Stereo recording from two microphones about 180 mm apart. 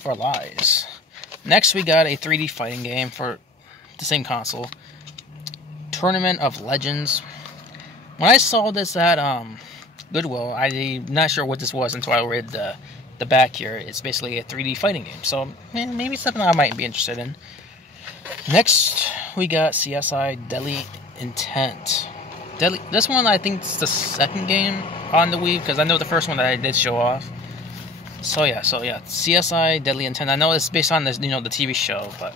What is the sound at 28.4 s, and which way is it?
Speech, 5° right (ahead or behind).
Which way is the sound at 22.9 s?
5° right (ahead or behind).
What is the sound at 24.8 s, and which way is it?
Vehicle, 30° left (ahead or behind).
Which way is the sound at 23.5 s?
40° left (ahead or behind).